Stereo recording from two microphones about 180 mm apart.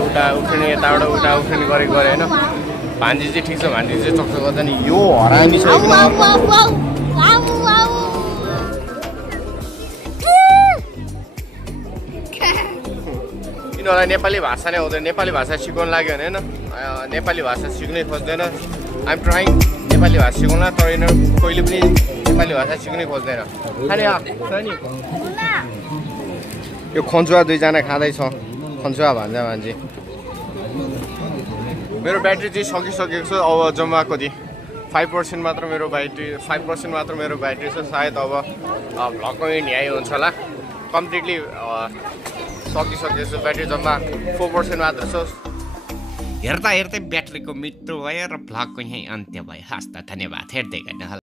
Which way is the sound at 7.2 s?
30° right (ahead or behind).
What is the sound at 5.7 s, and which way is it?
Speech, 20° right (ahead or behind).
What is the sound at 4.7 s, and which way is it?
Speech, 15° left (ahead or behind).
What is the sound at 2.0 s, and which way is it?
Speech, 20° left (ahead or behind).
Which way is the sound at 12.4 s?
50° left (ahead or behind).